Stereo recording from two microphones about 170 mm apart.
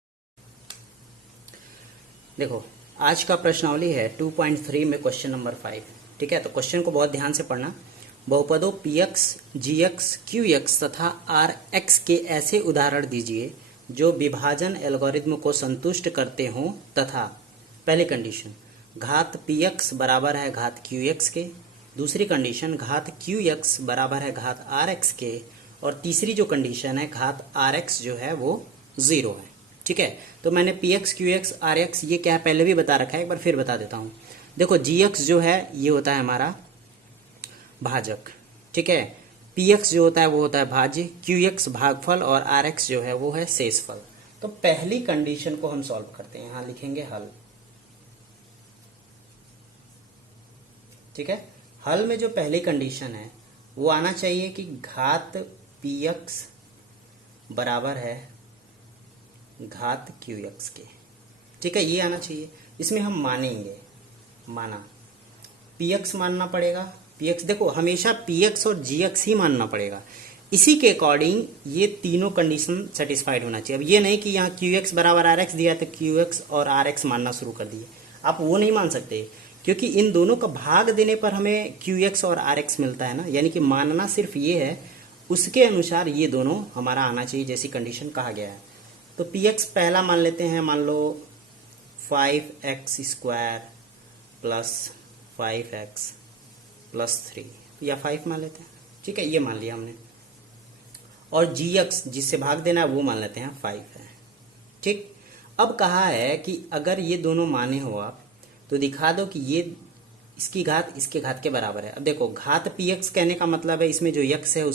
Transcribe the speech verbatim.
देखो आज का प्रश्नावली है टू पॉइंट थ्री में क्वेश्चन नंबर फाइव। ठीक है, तो क्वेश्चन को बहुत ध्यान से पढ़ना। बहुपदों पी एक्स, जी एक्स, क्यू एक्स तथा आर एक्स के ऐसे उदाहरण दीजिए जो विभाजन एल्गोरिथम को संतुष्ट करते हों तथा पहली कंडीशन घात पी एक्स बराबर है घात क्यू एक्स के, दूसरी कंडीशन घात क्यू एक्स बराबर है घात आर एक्स के, और तीसरी जो कंडीशन है घात आर एक्स जो है वो जीरो है। ठीक है, तो मैंने P x, Q x, are x ये क्या है पहले भी बता रखा है, एक बार फिर बता देता हूँ। देखो जी एक्स जो है ये होता है हमारा भाजक। ठीक है, पी एक्स जो होता है वो होता है भाज्य, क्यू एक्स भागफल और आर एक्स जो है वो है शेषफल। तो पहली कंडीशन को हम सॉल्व करते हैं, यहां लिखेंगे हल। ठीक है, हल में जो पहली कंडीशन है वो आना चाहिए कि घात पी एक्स बराबर है घात क्यू एक्स के। ठीक है, ये आना चाहिए। इसमें हम मानेंगे, माना पी एक्स मानना पड़ेगा, पी एक्स देखो हमेशा पी एक्स और जी एक्स ही मानना पड़ेगा। इसी के अकॉर्डिंग ये तीनों कंडीशन सेटिस्फाइड होना चाहिए। अब ये नहीं कि यहाँ क्यू एक्स बराबर आर एक्स दिया तो क्यू एक्स और आर एक्स मानना शुरू कर दिए, आप वो नहीं मान सकते, क्योंकि इन दोनों का भाग देने पर हमें क्यू एक्स और आर एक्स मिलता है ना, यानी कि मानना सिर्फ ये है, उसके अनुसार ये दोनों हमारा आना चाहिए जैसी कंडीशन कहा गया है। तो पी एक्स पहला मान लेते हैं, मान लो five x square plus five x plus three या फाइव मान लेते हैं। ठीक है, ये मान लिया हमने। और जी एक्स जिससे भाग देना है वो मान लेते हैं फाइव है। ठीक, अब कहा है कि अगर ये दोनों माने हो आप तो दिखा दो कि ये इसकी घात इसके घात के बराबर है। अब देखो घात पी एक्स कहने का मतलब है इसमें जो एक्स है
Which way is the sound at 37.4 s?
60° right (ahead or behind).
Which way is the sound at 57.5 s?
65° right (ahead or behind).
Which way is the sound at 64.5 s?
60° right (ahead or behind).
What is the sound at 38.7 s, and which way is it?
Speech, 55° right (ahead or behind).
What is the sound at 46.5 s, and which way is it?
Speech, 60° right (ahead or behind).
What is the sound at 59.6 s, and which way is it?
Speech, 60° right (ahead or behind).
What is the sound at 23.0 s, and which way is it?
Speech, 55° right (ahead or behind).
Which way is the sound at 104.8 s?
60° right (ahead or behind).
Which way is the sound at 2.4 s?
65° right (ahead or behind).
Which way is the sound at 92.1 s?
60° right (ahead or behind).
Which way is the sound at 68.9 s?
55° right (ahead or behind).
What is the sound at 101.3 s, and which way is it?
Speech, 60° right (ahead or behind).